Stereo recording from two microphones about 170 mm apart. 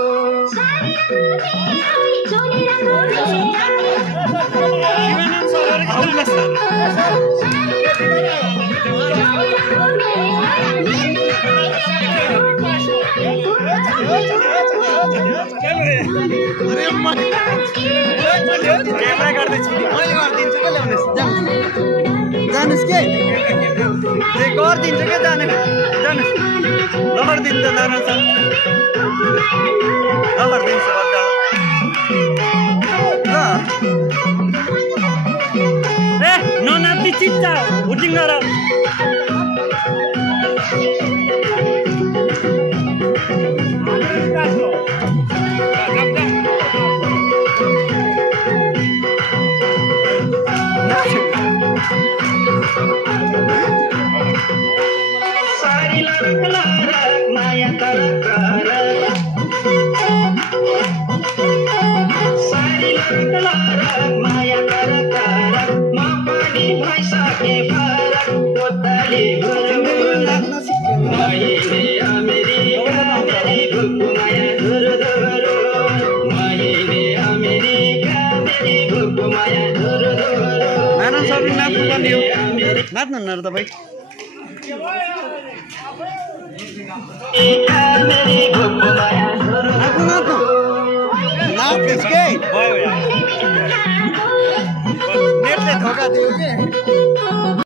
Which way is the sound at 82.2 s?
50° left (ahead or behind).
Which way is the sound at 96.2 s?
70° left (ahead or behind).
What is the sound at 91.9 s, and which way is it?
Music, 45° left (ahead or behind).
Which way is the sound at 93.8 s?
65° left (ahead or behind).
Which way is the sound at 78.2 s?
45° left (ahead or behind).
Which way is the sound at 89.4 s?
30° right (ahead or behind).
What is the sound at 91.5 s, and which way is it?
Music, 35° left (ahead or behind).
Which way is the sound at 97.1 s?
30° left (ahead or behind).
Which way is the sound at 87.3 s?
45° left (ahead or behind).